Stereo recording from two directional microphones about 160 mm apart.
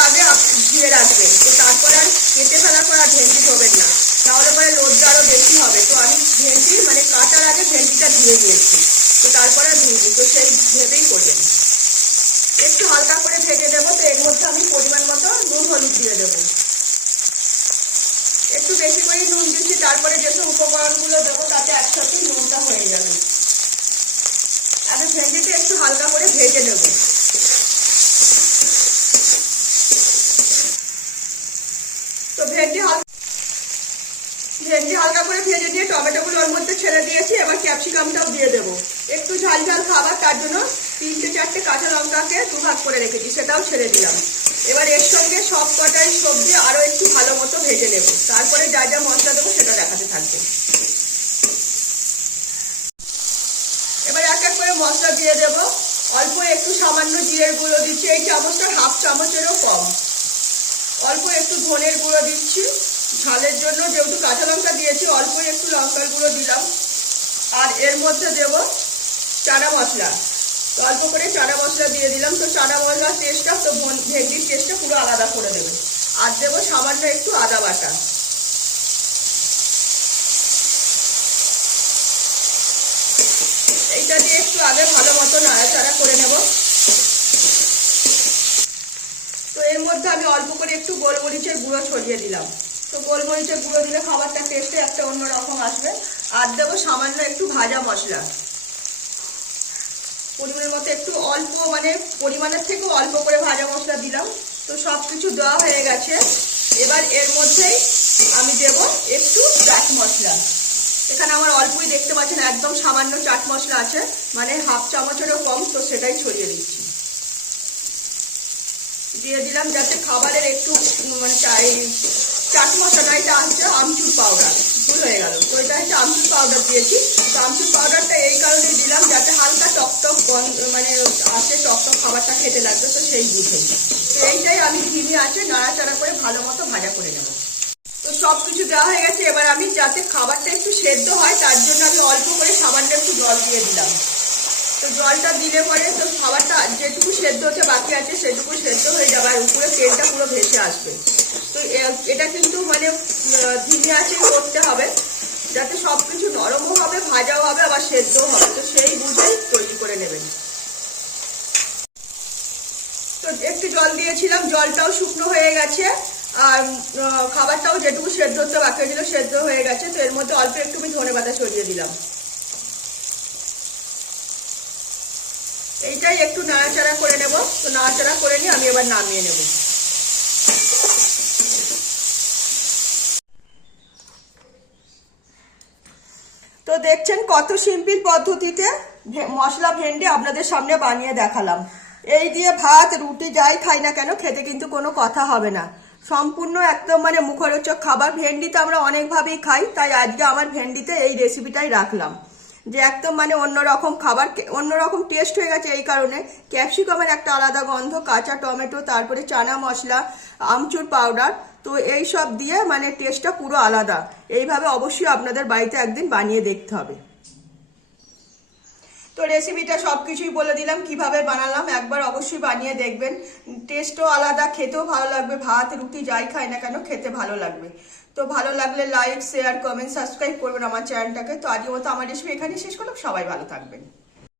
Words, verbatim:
আগে দিয়ে রাখবেন, তো তারপর আর কেটে ফেলার পর আর ভেন্ডি ধোবেন না, তাহলে পরে লোদটা আরও বেশি হবে। তো আমি ভেন্ডি মানে কাটার আগে ভেন্ডিটা ধুয়ে দিয়েছি, তো তারপরে আর ধুইনি, তো সেই ভেবেই করবেন। একটু হালকা করে ভেজে দেবো, তো এর মধ্যে আমি পরিমাণ মতো নুন হলুদ দিয়ে দেবো, একটু বেশি করে নুন দিচ্ছি, তারপরে যেসব উপকরণগুলো দেবো তাতে একসাথেই নুনটা হয়ে যাবে। আমি ভেন্ডিটা একটু হালকা করে ভেজে নেব। তো ভেন্ডি হালকা ভেন্ডি হালকা করে ভেজে দিয়ে টমেটোগুলো ওর মধ্যে ছেড়ে দিয়েছি, এবার ক্যাপসিকামটাও দিয়ে দেবো। একটু ঝাল ঝাল খাবার, তার জন্য তিনটে চারটে কাঁচা লঙ্কাকে দুভাগ করে রেখেছি, সেটাও ছেড়ে দিলাম। এবার এর সঙ্গে সব কটাই সবজি আরও একটু ভালো মতো ভেজে নেব, তারপরে যা যা মশলা দেবো সেটা দেখাতে থাকবে। এবার এক এক করে মশলা দিয়ে দেব। অল্প একটু সামান্য জিরের গুঁড়ো দিচ্ছি, এই চামচটার হাফ চামচেরও কম। অল্প একটু ধনের গুঁড়ো দিচ্ছি ঝালের জন্য, যেহেতু কাঁচা লঙ্কা দিয়েছি অল্প একটু লঙ্কার গুঁড়ো দিলাম। আর এর মধ্যে দেব চানা মশলা, তো অল্প করে চানা মশলা দিয়ে দিলাম। তো চানা মশলার টেস্টটা তো ভেন্ডির টেস্টটা পুরো আলাদা করে দেবে। আর দেবো সামান্য একটু আদা বাটা। এইটা দিয়ে একটু আগে ভালো মতো নাড়াচাড়া করে নেব। তো এর মধ্যে আমি অল্প করে একটু গোলমরিচের গুঁড়ো ছড়িয়ে দিলাম, তো গোলমরিচের গুঁড়ো দিলে খাবারটা টেস্টে একটা অন্যরকম আসবে। আর দেবো সামান্য একটু ভাজা মশলা, পরিমাণের মতো একটু অল্প, মানে পরিমাণের থেকে অল্প করে ভাজা মশলা দিলাম। তো সব কিছু দেওয়া হয়ে গেছে। এবার এর মধ্যেই আমি দেব একটু চাট মশলা। এখানে আমার অল্পই দেখতে পাচ্ছেন, একদম সামান্য চাট মশলা আছে, মানে হাফ চামচেরও কম, তো সেটাই ছড়িয়ে দিচ্ছি। দিয়ে দিলাম যাতে খাবারের একটু মানে চাট মশলা, এটা হচ্ছে আমচুর পাউডার, ভুল হয়ে গেল। তো এটা হচ্ছে আমচুর পাউডার দিয়েছি। তো আমচুর পাউডারটা এই কারণেই দিলাম যাতে হালকা টকটক গন্ধ মানে আসে, টকটক খাবারটা খেতে লাগবে, তো সেই বুঝে। তো এইটাই আমি ধিমি আছে নাড়াচাড়া করে ভালো মতো ভাজা করে নেব। তো সব কিছু দেওয়া হয়ে গেছে। এবার আমি যাতে খাবারটা একটু সেদ্ধ হয় তার জন্য আমি অল্প করে সামান্য একটু জল দিয়ে দিলাম। তো জলটা দিলে পরে তো খাবারটা যেটুকু সেদ্ধ হচ্ছে বাকি আছে সেটুকু সেদ্ধ হয়ে যাবে, আর উপরে তেলটা পুরো ভেসে আসবে। তো এটা কিন্তু মানে ধিমে আঁচে করতে হবে, যাতে সব কিছু নরমও হবে, ভাজাও হবে, আবার সেদ্ধও হবে। তো সেই বুঝেই তৈরি করে নেবেন। তো একটু জল দিয়েছিলাম, জলটাও শুকনো হয়ে গেছে, আর খাবারটাও যেটুকু সেদ্ধ হতে বাকি হয়েছিল সেদ্ধ হয়ে গেছে। তো এর মধ্যে অল্প একটু আমি ধনে পাতা ছড়িয়ে দিলাম। এইটাই একটু নাড়াচাড়া করে নেব। তো নাড়াচাড়া করে নিয়ে আমি এবার নামিয়ে নেব। তো দেখছেন কত সিম্পল পদ্ধতিতে মশলা ভেন্ডি আপনাদের সামনে বানিয়ে দেখালাম। এই দিয়ে ভাত রুটি যাই খাই না কেন খেতে কিন্তু কোনো কথা হবে না, সম্পূর্ণ একদম মানে মুখরোচক খাবার। ভেন্ডি তো আমরা অনেকভাবেই খাই, তাই আজকে আমার ভেন্ডিতে এই রেসিপিটাই রাখলাম, যে একদম মানে অন্যরকম খাবার, অন্যরকম টেস্ট হয়ে গেছে। এই কারণে ক্যাপসিকামের একটা আলাদা গন্ধ, কাঁচা টমেটো, তারপরে চানা মশলা, আমচুর পাউডার, তো এই সব দিয়ে মানে টেস্টটা পুরো আলাদা। এইভাবে অবশ্যই আপনাদের বাড়িতে একদিন বানিয়ে দেখতে হবে। তো রেসিপিটা সব কিছুই বলে দিলাম কিভাবে বানালাম, একবার অবশ্যই বানিয়ে দেখবেন। টেস্টও আলাদা, খেতেও ভালো লাগবে, ভাত রুটি যাই খাই না কেন খেতে ভালো লাগবে। তো ভালো লাগলে লাইক, শেয়ার, কমেন্ট, সাবস্ক্রাইব করবেন আমার চ্যানেলটাকে। তো আজকের মতো আমার রেসিপি এখানেই শেষ করলাম। সবাই ভালো থাকবেন।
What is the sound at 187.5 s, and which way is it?
A woman's voice, 15° right (ahead or behind).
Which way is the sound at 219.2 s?
5° right (ahead or behind).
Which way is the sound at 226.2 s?
Centre (ahead or behind).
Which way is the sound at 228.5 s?
Centre (ahead or behind).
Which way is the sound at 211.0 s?
20° right (ahead or behind).